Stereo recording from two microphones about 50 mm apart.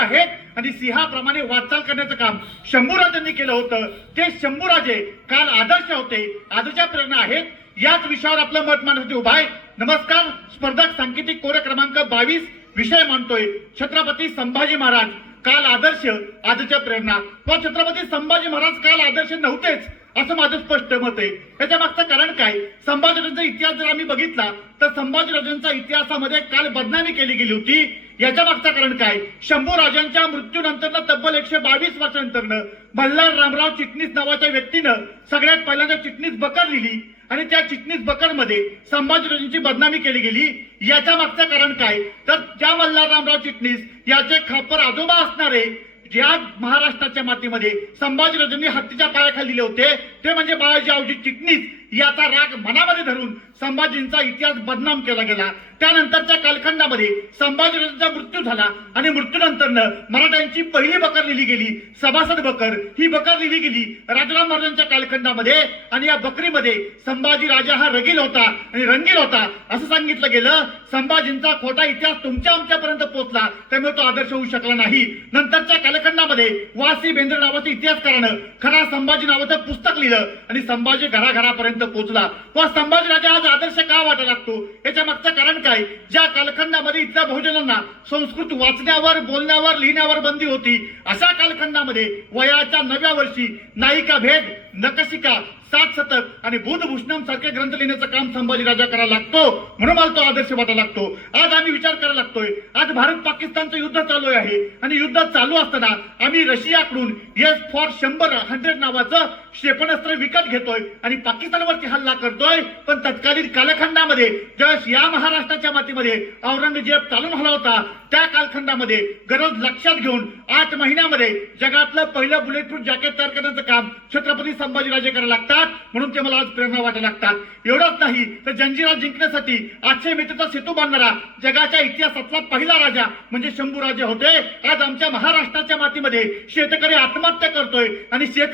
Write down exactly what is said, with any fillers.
आहेत आणि सिंहाप्रमाणे वाटचाल करण्याचं काम शंभूराजांनी केलं होतं. ते शंभूराजे काल आदर्श होते, आजच्या प्रेरणा आहेत. याच विषयावर आपलं मत मांडण्यासाठी उभा आहे. नमस्कार. स्पर्धक सांकेतिक कोड क्रमांक बावीस विषय मांडतोय छत्रपती संभाजी महाराज काल आदर्श आजच्या प्रेरणा. पण छत्रपती संभाजी महाराज काल आदर्श नव्हतेच असं माझं स्पष्ट मत आहे. याच्या मागचं कारण काय? संभाजीराजांचा इतिहास जर आम्ही बघितला तर संभाजीराजांच्या इतिहासामध्ये काल बदनामी केली गेली होती. याच्या मागचं कारण काय? शंभूराजांच्या मृत्यूनंतर तब्बल एकशे बावीस वर्षांनंतर मल्हार रामराव चिटणीस नावाच्या व्यक्तीनं सगळ्यात पहिल्यांदा चिटणीस बकर लिहिली आणि त्या चिटणीस बकर मध्ये संभाजीराजांची बदनामी केली गेली. याच्या मागचं कारण काय? तर त्या मल्हार रामराव चिटणीस याचे खापर आजोबा असणारे ज्या महाराष्ट्राच्या मातीमध्ये संभाजीराजांनी हत्तीच्या पायाखाली दिले होते ते म्हणजे बाळाजी आवजी चिटणीस. याचा राग मनामध्ये धरून संभाजींचा इतिहास बदनाम केला गेला. त्यानंतरच्या कालखंडामध्ये संभाजीराजांचा मृत्यू झाला आणि मृत्यूनंतर मराठ्यांची पहिली बकर लिहिली गेली, सभासद बकर. ही बकर लिहिली गेली राजाराम महाराजांच्या कालखंडामध्ये आणि या बकरीमध्ये संभाजी राजा हा रगील होता आणि रंगील होता असं सांगितलं गेलं. संभाजींचा खोटा इतिहास तुमच्या आमच्यापर्यंत पोहोचला त्यामुळे तो आदर्श होऊ शकला नाही. नंतरच्या कालखंडामध्ये वासी बेंद्रे नावाचं इतिहासकारानं खरा संभाजी नावाचं पुस्तक लिहिलं आणि संभाजी घराघरापर्यंत पोहोचला. व संभाजी राजा आज आदर्श का वाटायला लागतो? याच्या मागचं कारण काय? ज्या कालखंडामध्ये इथल्या बहुजनांना संस्कृत वाचण्यावर, बोलण्यावर, लिहिण्यावर बंदी होती अशा कालखंडामध्ये वयाच्या नव्या वर्षी नायिका भेद, नकशिका, सात शतक आणि बुधभूषणम सारखे ग्रंथ लिहिण्याचं काम संभाजी राजा करायला लागतो. म्हणून मला तो आदर्श वाटायला लागतो. आज आम्ही विचार करायला लागतोय. आज भारत पाकिस्तानचं युद्ध चालू आहे आणि युद्ध चालू असताना आम्ही रशियाकडून एस फॉर शंभर हंड्रेड नावाचं क्षेपणास्त्र विकत घेतोय आणि पाकिस्तानवरती हल्ला करतोय. पण तत्कालीन कालखंडामध्ये ज्यावेळेस या महाराष्ट्राच्या मातीमध्ये औरंगजेब चालून आला होता त्या कालखंडामध्ये गरज लक्षात घेऊन आठ महिन्यामध्ये जगातलं पहिलं बुलेट प्रूफ जॅकेट तयार करण्याचं काम छत्रपती संभाजीराजे करायला लागतात. म्हणून ते मला आज प्रेरणा वाटायला लागतात. एवढंच नाही तर जंजिरा जिंकण्यासाठी आठशे मीटरचा सेतू बांधणारा जगाच्या इतिहासातला पहिला राजा म्हणजे शंभूराजे होते. आज आमच्या महाराष्ट्राच्या मातीमध्ये शेतकरी आत्महत्या करतोय आणि शेत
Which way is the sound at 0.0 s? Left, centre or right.
Left.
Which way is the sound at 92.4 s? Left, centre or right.
Left.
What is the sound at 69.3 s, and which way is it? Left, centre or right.
A man's voice, left.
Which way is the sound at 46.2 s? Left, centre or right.
Left.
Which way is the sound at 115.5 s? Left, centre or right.
Left.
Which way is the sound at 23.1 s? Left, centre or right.
Left.